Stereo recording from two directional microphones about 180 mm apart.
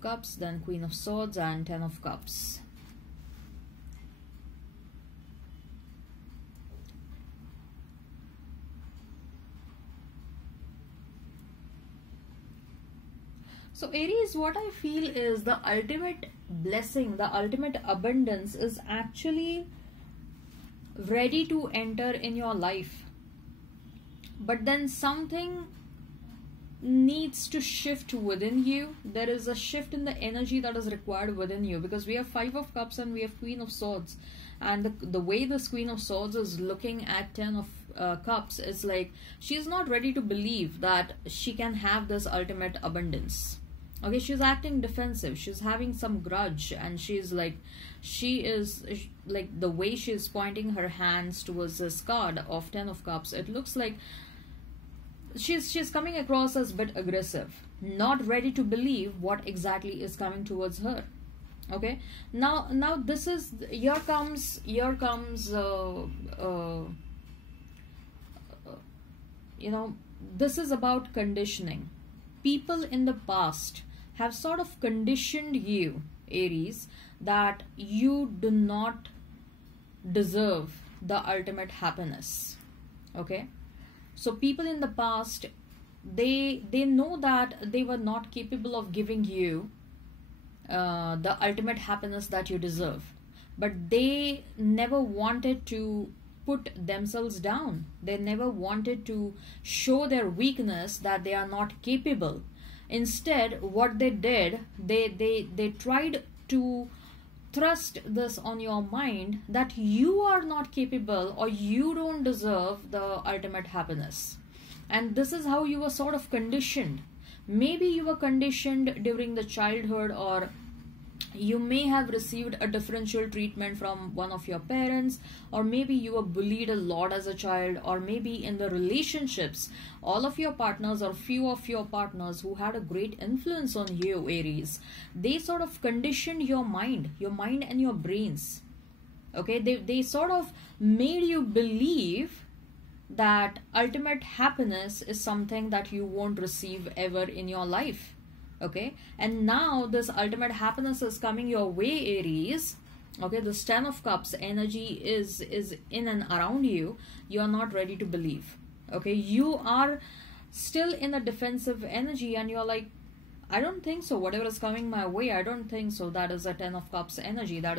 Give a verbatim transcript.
Cups, then Queen of Swords and Ten of Cups. So Aries, what I feel is the ultimate blessing, the ultimate abundance is actually ready to enter in your life. But then something needs to shift within you. There is a shift in the energy that is required within you, because we have Five of Cups and we have Queen of Swords. And the, the way this Queen of Swords is looking at Ten of uh, Cups is like she's not ready to believe that she can have this ultimate abundance. Okay, she's acting defensive, she's having some grudge, and she's like, she is like, the way she's pointing her hands towards this card of Ten of Cups, it looks like she's she's coming across as a bit aggressive, not ready to believe what exactly is coming towards her. Okay, now now this is, here comes here comes uh, uh, you know, this is about conditioning. People in the past have sort of conditioned you, Aries, that you do not deserve the ultimate happiness. Okay, so people in the past, they they know that they were not capable of giving you uh, the ultimate happiness that you deserve, but they never wanted to put themselves down. They never wanted to show their weakness, that they are not capable. Instead, what they did, they they they tried to thrust this on your mind that you are not capable or you don't deserve the ultimate happiness. And this is how you were sort of conditioned. Maybe you were conditioned during the childhood, or you may have received a differential treatment from one of your parents, or maybe you were bullied a lot as a child, or maybe in the relationships, all of your partners or few of your partners who had a great influence on you, Aries, they sort of conditioned your mind, your mind and your brains. Okay, they, they sort of made you believe that ultimate happiness is something that you won't receive ever in your life. Okay, and now this ultimate happiness is coming your way, Aries. Okay, this Ten of Cups energy is is in and around you. You are not ready to believe. Okay, you are still in a defensive energy, and you're like, I don't think so. Whatever is coming my way, I don't think so. That is a Ten of Cups energy. That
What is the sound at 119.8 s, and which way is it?
Speech, 35° left (ahead or behind).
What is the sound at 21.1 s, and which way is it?
A woman's voice, 35° left (ahead or behind).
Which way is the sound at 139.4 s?
35° left (ahead or behind).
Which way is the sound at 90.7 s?
35° left (ahead or behind).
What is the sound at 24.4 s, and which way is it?
A woman's voice, 35° left (ahead or behind).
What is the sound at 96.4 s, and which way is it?
A woman's voice, 35° left (ahead or behind).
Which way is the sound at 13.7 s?
35° left (ahead or behind).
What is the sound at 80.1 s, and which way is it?
A woman's voice, 35° left (ahead or behind).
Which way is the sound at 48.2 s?
35° left (ahead or behind).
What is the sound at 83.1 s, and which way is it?
A woman's voice, 35° left (ahead or behind).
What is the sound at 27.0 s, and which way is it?
A woman's voice, 35° left (ahead or behind).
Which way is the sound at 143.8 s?
35° left (ahead or behind).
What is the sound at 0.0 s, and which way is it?
A woman's voice, 35° left (ahead or behind).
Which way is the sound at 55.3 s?
40° left (ahead or behind).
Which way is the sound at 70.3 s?
35° left (ahead or behind).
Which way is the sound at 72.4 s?
35° left (ahead or behind).